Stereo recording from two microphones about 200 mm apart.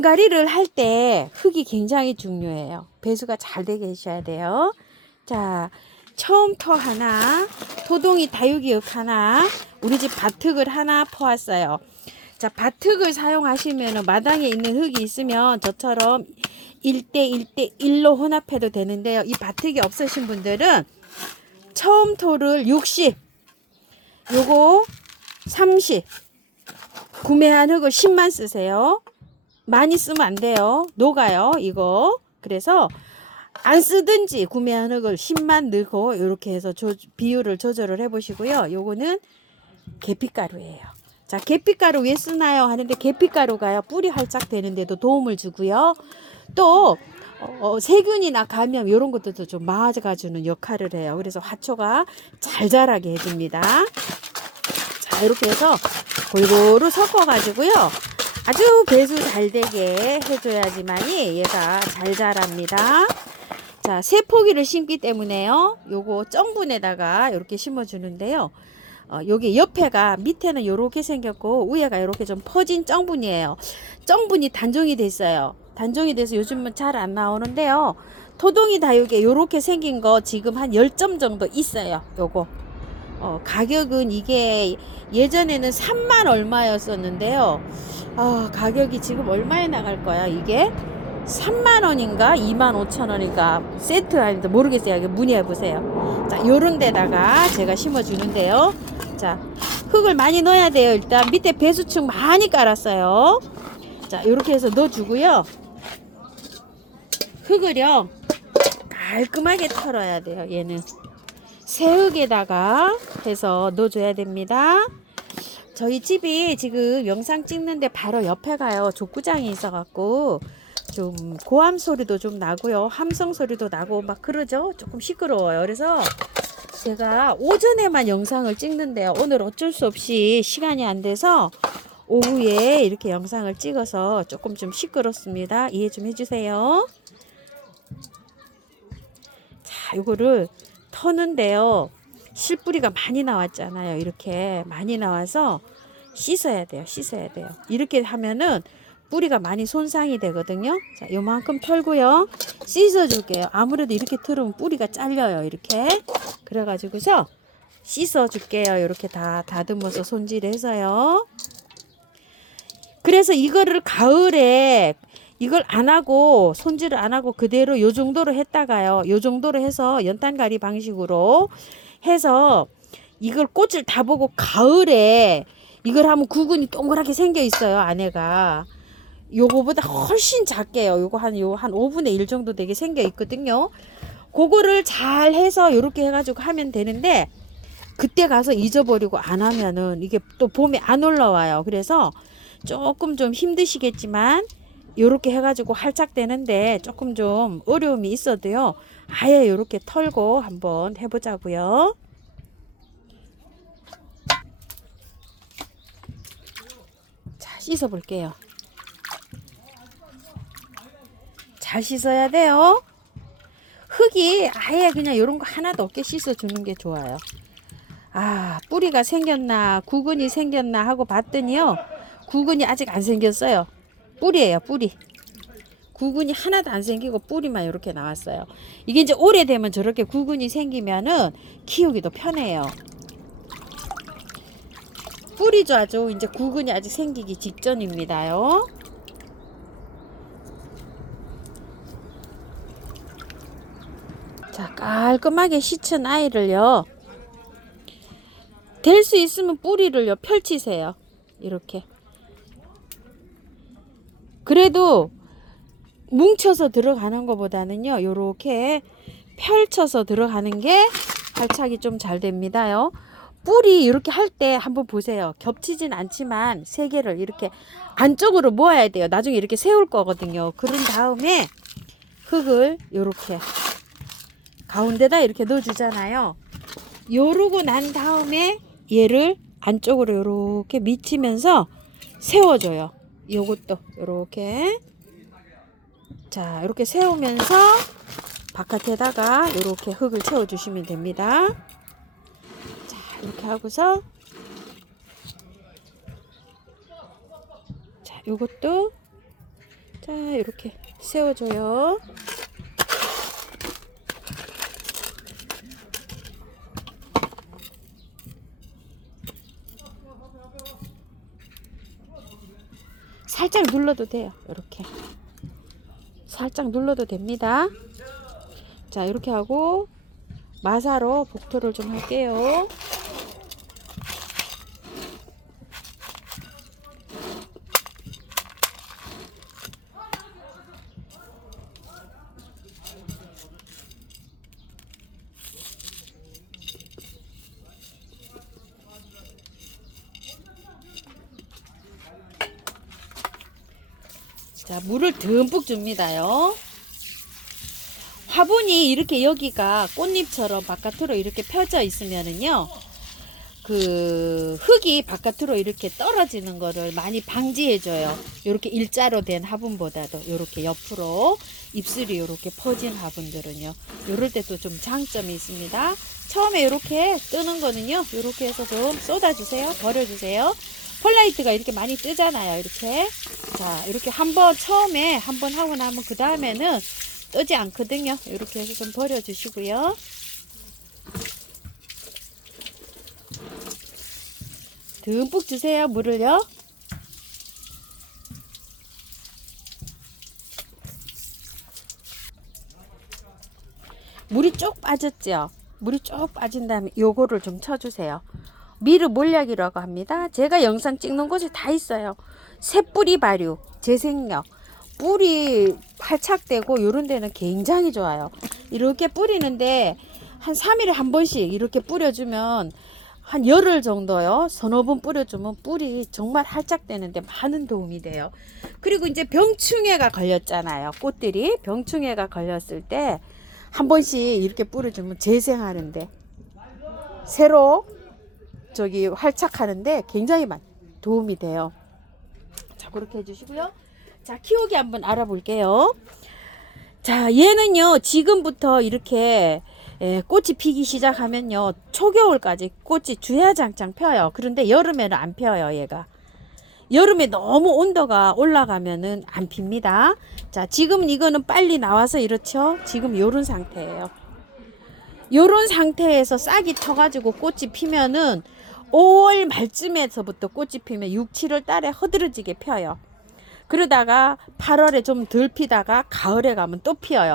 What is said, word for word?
가리를 할 때 흙이 굉장히 중요해요. 배수가 잘 되게 해주셔야 돼요. 자, 처음 터 하나, 토동이 다육이흙 하나, 우리 집 바특을 하나 퍼왔어요. 자, 바특을 사용하시면 마당에 있는 흙이 있으면 저처럼 일 대 일 대 일로 혼합해도 되는데요. 이 바특이 없으신 분들은 처음 토를 육십, 요거 삼십, 구매한 흙을 십만 쓰세요. 많이 쓰면 안 돼요. 녹아요, 이거. 그래서 안 쓰든지 구매한 흙을 십만 넣고 이렇게 해서 조, 비율을 조절을 해 보시고요. 요거는 계피가루예요. 자, 계피가루 왜 쓰나요? 하는데 계피가루가요, 뿌리 활짝 되는데도 도움을 주고요. 또 어, 세균이나 감염 이런 것들도 좀 막아주는 역할을 해요. 그래서 화초가 잘 자라게 해줍니다. 자, 이렇게 해서 골고루 섞어가지고요. 아주 배수 잘 되게 해줘야지만이 얘가 잘 자랍니다. 자, 새 포기를 심기 때문에요. 요거 정분에다가 이렇게 심어주는데요. 어, 여기 옆에가 밑에는 요렇게 생겼고 위에가 이렇게 좀 퍼진 정분이에요. 정분이 단종이 됐어요. 단종이 돼서 요즘은 잘 안 나오는데요. 토동이 다육에 요렇게 생긴 거 지금 한 십 점 정도 있어요. 요거. 어, 가격은 이게 예전에는 삼만 얼마였었는데요. 어, 가격이 지금 얼마에 나갈 거야, 이게? 삼만 원인가? 이만 오천 원인가? 세트 아닌데 모르겠어요. 문의해 보세요. 자, 요런 데다가 제가 심어 주는데요. 자, 흙을 많이 넣어야 돼요. 일단 밑에 배수층 많이 깔았어요. 자, 요렇게 해서 넣어 주고요. 흙을요, 깔끔하게 털어야 돼요, 얘는. 새흙에다가 해서 넣어줘야 됩니다. 저희 집이 지금 영상 찍는데 바로 옆에 가요. 족구장이 있어갖고 좀 고함 소리도 좀 나고요. 함성 소리도 나고 막 그러죠. 조금 시끄러워요. 그래서 제가 오전에만 영상을 찍는데요. 오늘 어쩔 수 없이 시간이 안 돼서 오후에 이렇게 영상을 찍어서 조금 좀 시끄럽습니다. 이해 좀 해주세요. 자, 요거를 터는데요. 실뿌리가 많이 나왔잖아요. 이렇게 많이 나와서 씻어야 돼요. 씻어야 돼요. 이렇게 하면은 뿌리가 많이 손상이 되거든요. 자, 요만큼 털고요. 씻어 줄게요. 아무래도 이렇게 털으면 뿌리가 잘려요. 이렇게. 그래가지고서 씻어 줄게요. 이렇게 다 다듬어서 손질해서요. 그래서 이거를 가을에 이걸 안 하고 손질을 안 하고 그대로 요 정도로 했다가요. 요 정도로 해서 연탄가리 방식으로 해서 이걸 꽃을 다 보고 가을에 이걸 하면 구근이 동그랗게 생겨 있어요. 안에가. 요거보다 훨씬 작게요. 요거 한, 요 한 오분의 일 정도 되게 생겨 있거든요. 그거를 잘 해서 요렇게 해가지고 하면 되는데 그때 가서 잊어버리고 안 하면은 이게 또 봄에 안 올라와요. 그래서 조금 좀 힘드시겠지만 요렇게 해가지고 활짝 되는데 조금 좀 어려움이 있어도요. 아예 요렇게 털고 한번 해보자고요. 자, 씻어 볼게요. 잘 씻어야 돼요. 흙이 아예 그냥 요런 거 하나도 없게 씻어 주는 게 좋아요. 아, 뿌리가 생겼나 구근이 생겼나 하고 봤더니요. 구근이 아직 안 생겼어요. 뿌리예요, 뿌리. 구근이 하나도 안 생기고 뿌리만 이렇게 나왔어요. 이게 이제 오래되면 저렇게 구근이 생기면은 키우기도 편해요. 뿌리죠, 아주. 이제 구근이 아직 생기기 직전입니다요. 자, 깔끔하게 씻은 아이를요. 될 수 있으면 뿌리를요 펼치세요. 이렇게. 그래도 뭉쳐서 들어가는 것보다는요 요렇게 펼쳐서 들어가는 게 발착이 좀 잘 됩니다요. 뿌리 이렇게 할 때 한번 보세요. 겹치진 않지만 세 개를 이렇게 안쪽으로 모아야 돼요. 나중에 이렇게 세울 거거든요. 그런 다음에 흙을 이렇게 가운데다 이렇게 넣어 주잖아요. 요러고 난 다음에 얘를 안쪽으로 이렇게 미치면서 세워줘요. 요것도 이렇게. 자, 이렇게 세우면서 바깥에다가 이렇게 흙을 채워 주시면 됩니다. 자, 이렇게 하고서 자, 요것도 자, 이렇게 세워줘요. 살짝 눌러도 돼요. 이렇게 살짝 눌러도 됩니다. 자, 이렇게 하고 마사로 복토를 좀 할게요. 자, 물을 듬뿍 줍니다요. 화분이 이렇게 여기가 꽃잎처럼 바깥으로 이렇게 펴져 있으면은요, 그 흙이 바깥으로 이렇게 떨어지는 거를 많이 방지해줘요. 이렇게 일자로 된 화분보다도 이렇게 옆으로 입술이 이렇게 퍼진 화분들은요, 이럴 때 또 좀 장점이 있습니다. 처음에 이렇게 뜨는 거는요, 이렇게 해서 좀 쏟아주세요. 버려주세요. 펄라이트가 이렇게 많이 뜨잖아요. 이렇게. 자, 이렇게 한번 처음에 한번 하고 나면 그 다음에는 뜨지 않거든요. 이렇게 해서 좀 버려주시고요. 듬뿍 주세요. 물을요. 물이 쭉 빠졌죠. 물이 쭉 빠진 다음에 요거를 좀 쳐주세요. 미르 몰약이라고 합니다. 제가 영상 찍는 곳이 다 있어요. 새뿌리 발효, 재생력, 뿌리 활착되고 이런 데는 굉장히 좋아요. 이렇게 뿌리는데 한 삼 일에 한 번씩 이렇게 뿌려주면 한 열흘 정도요. 서너 번 뿌려주면 뿌리 정말 활착되는데 많은 도움이 돼요. 그리고 이제 병충해가 걸렸잖아요. 꽃들이 병충해가 걸렸을 때 한 번씩 이렇게 뿌려주면 재생하는데 새로 저기 활착하는데 굉장히 많이 도움이 돼요. 자, 그렇게 해주시고요. 자, 키우기 한번 알아볼게요. 자, 얘는요 지금부터 이렇게 에, 꽃이 피기 시작하면요 초겨울까지 꽃이 주야장창 펴요. 그런데 여름에는 안 펴요. 얘가 여름에 너무 온도가 올라가면은 안 핍니다. 자, 지금 이거는 빨리 나와서 이렇죠. 지금 요런 상태예요. 요런 상태에서 싹이 터가지고 꽃이 피면은 오월 말쯤에서부터 꽃이 피면 육, 칠월 달에 허드러지게 펴요. 그러다가 팔월에 좀 덜 피다가 가을에 가면 또 피어요.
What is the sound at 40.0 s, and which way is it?
Speech, 30° right (ahead or behind).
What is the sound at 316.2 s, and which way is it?
Speech, 25° right (ahead or behind).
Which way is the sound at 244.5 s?
20° right (ahead or behind).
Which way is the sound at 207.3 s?
20° right (ahead or behind).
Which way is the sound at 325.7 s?
10° right (ahead or behind).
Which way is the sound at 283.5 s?
40° right (ahead or behind).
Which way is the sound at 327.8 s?
5° right (ahead or behind).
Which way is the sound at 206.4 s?
5° right (ahead or behind).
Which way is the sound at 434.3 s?
40° right (ahead or behind).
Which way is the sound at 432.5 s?
35° right (ahead or behind).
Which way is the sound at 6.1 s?
40° right (ahead or behind).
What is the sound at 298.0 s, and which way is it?
A woman's voice, 35° right (ahead or behind).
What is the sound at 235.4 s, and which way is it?
Speech, 35° right (ahead or behind).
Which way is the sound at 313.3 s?
35° right (ahead or behind).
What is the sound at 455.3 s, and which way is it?
Speech, 25° right (ahead or behind).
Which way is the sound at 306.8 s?
25° right (ahead or behind).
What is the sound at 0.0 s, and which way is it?
Speech, 40° right (ahead or behind).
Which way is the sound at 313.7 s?
30° right (ahead or behind).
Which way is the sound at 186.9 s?
40° right (ahead or behind).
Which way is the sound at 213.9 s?
40° right (ahead or behind).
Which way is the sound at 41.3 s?
40° right (ahead or behind).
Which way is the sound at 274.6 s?
30° right (ahead or behind).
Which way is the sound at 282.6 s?
35° right (ahead or behind).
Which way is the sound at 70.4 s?
30° right (ahead or behind).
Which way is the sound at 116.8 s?
45° right (ahead or behind).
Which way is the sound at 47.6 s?
30° right (ahead or behind).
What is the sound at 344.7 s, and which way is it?
Speech, 40° right (ahead or behind).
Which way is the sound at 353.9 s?
40° right (ahead or behind).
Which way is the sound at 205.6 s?
30° right (ahead or behind).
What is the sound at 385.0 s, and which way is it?
Speech, 35° right (ahead or behind).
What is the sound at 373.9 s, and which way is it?
Speech, 35° right (ahead or behind).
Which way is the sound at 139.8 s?
40° right (ahead or behind).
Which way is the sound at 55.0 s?
40° right (ahead or behind).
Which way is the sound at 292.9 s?
35° right (ahead or behind).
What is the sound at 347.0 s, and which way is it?
Drip, 15° right (ahead or behind).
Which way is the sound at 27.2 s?
40° right (ahead or behind).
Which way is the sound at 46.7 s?
30° right (ahead or behind).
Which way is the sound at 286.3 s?
40° right (ahead or behind).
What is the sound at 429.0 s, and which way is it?
Speech, 15° right (ahead or behind).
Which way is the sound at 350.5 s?
40° right (ahead or behind).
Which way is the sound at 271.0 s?
40° right (ahead or behind).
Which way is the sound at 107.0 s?
45° right (ahead or behind).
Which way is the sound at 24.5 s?
40° right (ahead or behind).